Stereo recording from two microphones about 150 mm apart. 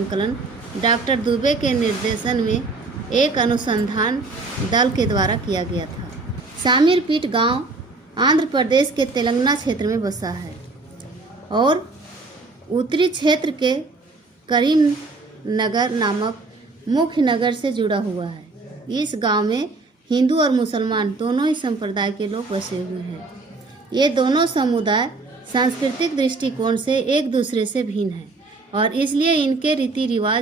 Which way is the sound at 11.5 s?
30° right (ahead or behind).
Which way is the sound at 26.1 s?
30° right (ahead or behind).